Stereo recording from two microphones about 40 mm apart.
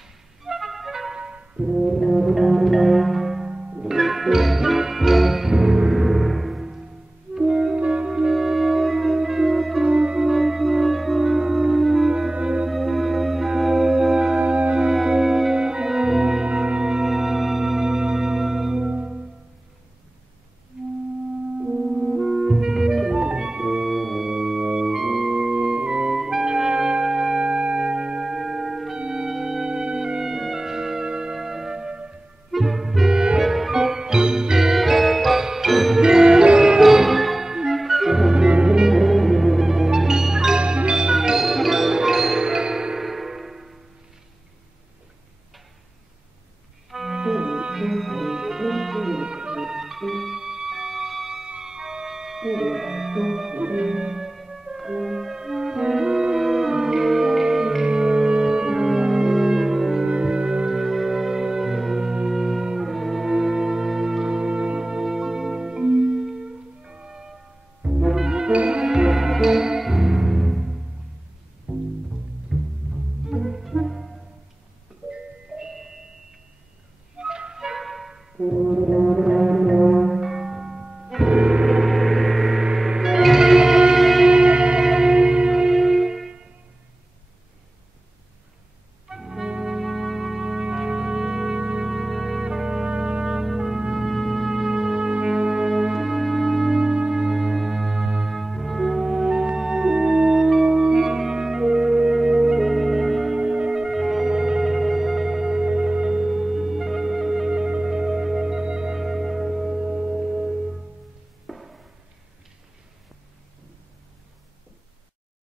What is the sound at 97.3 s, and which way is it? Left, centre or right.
Music, centre.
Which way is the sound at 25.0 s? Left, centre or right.
Centre.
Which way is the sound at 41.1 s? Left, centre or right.
Centre.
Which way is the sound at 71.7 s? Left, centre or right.
Centre.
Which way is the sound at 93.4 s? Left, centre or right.
Centre.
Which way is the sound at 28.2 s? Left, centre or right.
Centre.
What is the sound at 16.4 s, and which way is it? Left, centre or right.
Music, right.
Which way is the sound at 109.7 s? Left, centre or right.
Right.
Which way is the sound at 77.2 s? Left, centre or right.
Right.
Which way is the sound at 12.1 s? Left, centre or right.
Centre.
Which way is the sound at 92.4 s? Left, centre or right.
Centre.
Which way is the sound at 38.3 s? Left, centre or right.
Centre.